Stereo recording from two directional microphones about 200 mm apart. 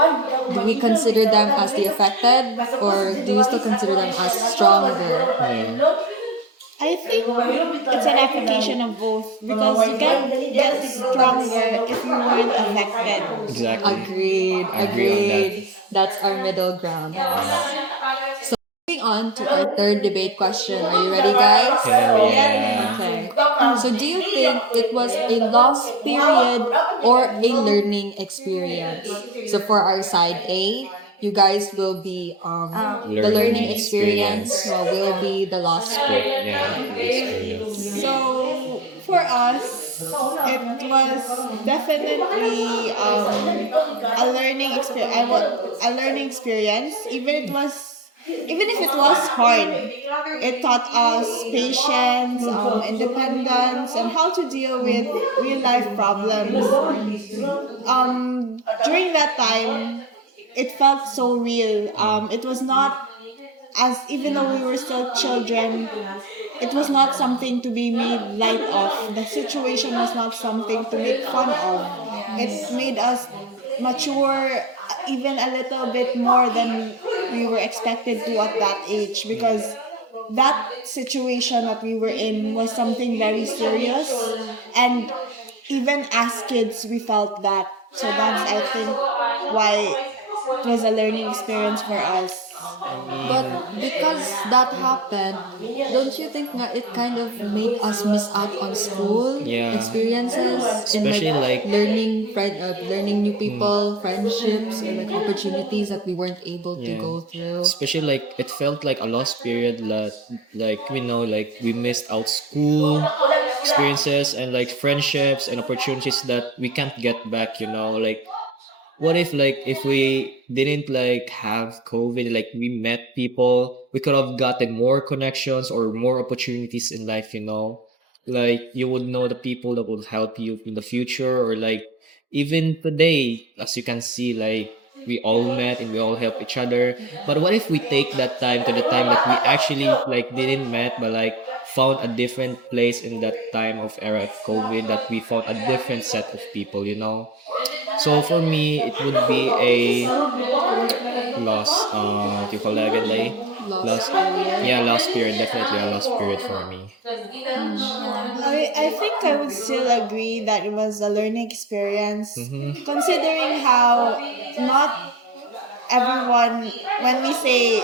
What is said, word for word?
do we consider them as the affected, or do you still consider them as stronger? Yeah. I think it's an application of both, because you can get stronger if you weren't affected. Exactly. Agreed. I agree Agreed. On that. That's our middle ground. Yes. So moving on to our third debate question. Are you ready, guys? Hell yeah. Okay. So do you think it was a lost period or a learning experience? So for our side A, you guys will be um, um the learning experience, while we'll be the lost period. Yeah. So for us, it was definitely um, a learning experience. I was a learning experience, even it was. Even if it was hard, it taught us patience, um, independence, and how to deal with real-life problems. Um, during that time, it felt so real. Um, it was not, as even though we were still children, it was not something to be made light of. The situation was not something to make fun of. It made us mature even a little bit more than we were expected to at that age, because that situation that we were in was something very serious, and even as kids we felt that. So that's, I think, why it was a learning experience for us. But because that happened, don't you think that it kind of made us miss out on school yeah. experiences, especially in like, like learning friend, uh, learning new people, mm. friendships, or like opportunities that we weren't able yeah. to go through? Especially like it felt like a lost period. That like we know, like we missed out school experiences and like friendships and opportunities that we can't get back. You know, like. What if, like, if we didn't, like, have COVID, like, we met people, we could have gotten more connections or more opportunities in life, you know? Like, you would know the people that will help you in the future, or, like, even today, as you can see, like, we all met and we all help each other. But what if we take that time to the time that we actually, like, didn't met, but, like, found a different place in that time of era of COVID, that we found a different set of people, you know? So for me, it would be a loss. Uh, what do you call that again, Lai? Lost period. Yeah, lost period. Definitely a lost period for me. Mm. I I think I would still agree that it was a learning experience, mm-hmm. considering how not everyone, when we say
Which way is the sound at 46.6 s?
40° right (ahead or behind).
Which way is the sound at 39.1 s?
40° right (ahead or behind).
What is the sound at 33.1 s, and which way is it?
A woman's voice, 30° right (ahead or behind).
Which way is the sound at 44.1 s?
40° right (ahead or behind).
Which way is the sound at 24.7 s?
25° right (ahead or behind).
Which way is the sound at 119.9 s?
40° right (ahead or behind).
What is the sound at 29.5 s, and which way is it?
A woman's voice, 25° right (ahead or behind).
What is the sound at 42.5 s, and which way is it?
A woman's voice, 40° right (ahead or behind).